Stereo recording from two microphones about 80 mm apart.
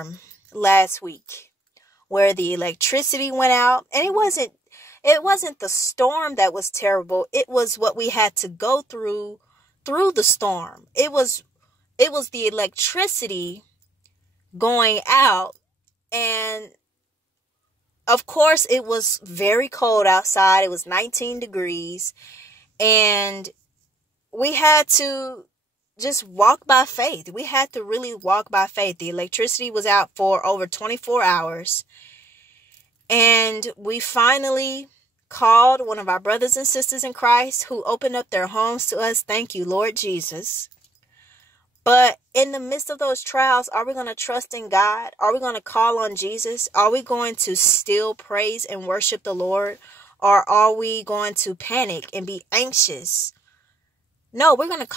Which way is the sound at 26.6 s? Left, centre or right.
Left.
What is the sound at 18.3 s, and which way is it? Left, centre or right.
A woman's voice, left.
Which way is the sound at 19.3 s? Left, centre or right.
Left.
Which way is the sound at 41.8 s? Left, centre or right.
Left.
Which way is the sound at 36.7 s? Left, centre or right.
Left.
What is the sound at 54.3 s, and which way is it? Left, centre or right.
Speech, left.